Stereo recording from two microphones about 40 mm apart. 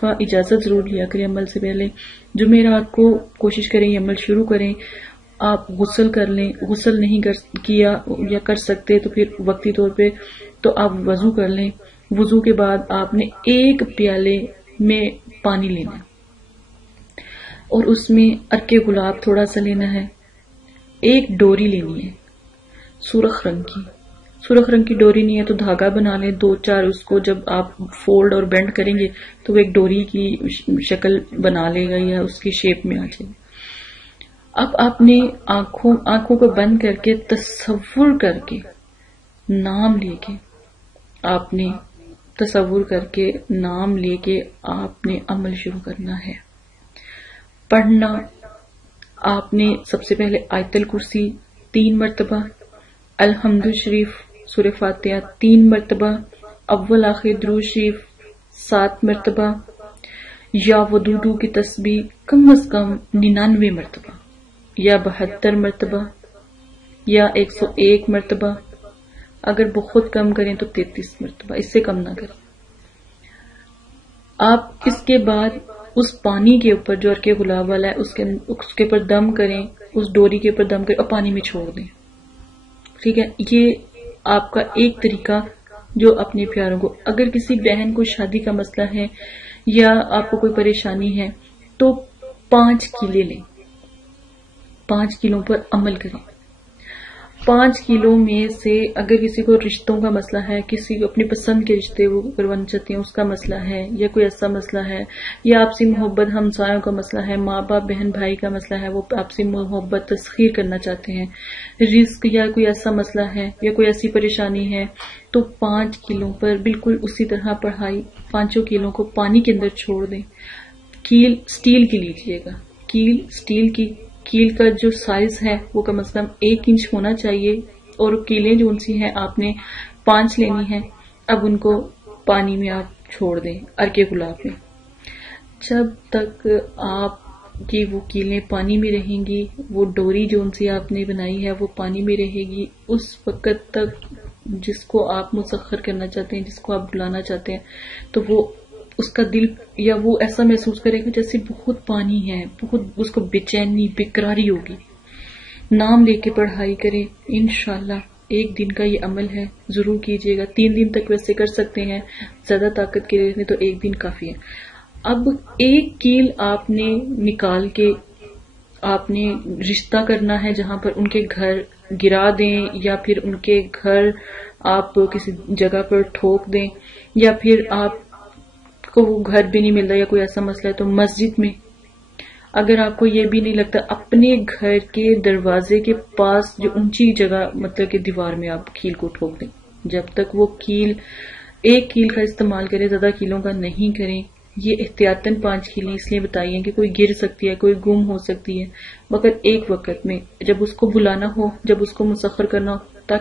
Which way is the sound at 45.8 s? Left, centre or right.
Left.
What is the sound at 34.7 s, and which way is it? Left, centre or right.
A man's voice, left.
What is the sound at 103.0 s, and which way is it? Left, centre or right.
A woman's voice, left.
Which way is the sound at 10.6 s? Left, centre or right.
Left.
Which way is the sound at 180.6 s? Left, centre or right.
Left.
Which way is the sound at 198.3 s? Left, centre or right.
Left.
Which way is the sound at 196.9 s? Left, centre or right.
Left.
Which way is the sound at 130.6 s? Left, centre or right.
Left.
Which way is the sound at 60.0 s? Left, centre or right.
Left.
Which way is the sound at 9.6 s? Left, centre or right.
Left.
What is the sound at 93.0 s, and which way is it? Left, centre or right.
A woman's voice, left.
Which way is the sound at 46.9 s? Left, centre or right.
Left.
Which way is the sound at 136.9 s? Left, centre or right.
Left.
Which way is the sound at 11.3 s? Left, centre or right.
Left.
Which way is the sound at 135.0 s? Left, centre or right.
Left.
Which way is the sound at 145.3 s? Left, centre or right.
Left.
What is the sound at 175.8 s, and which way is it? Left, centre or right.
A woman's voice, left.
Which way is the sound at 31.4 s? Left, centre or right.
Left.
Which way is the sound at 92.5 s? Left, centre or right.
Left.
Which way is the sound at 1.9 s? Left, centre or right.
Left.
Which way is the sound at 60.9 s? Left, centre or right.
Left.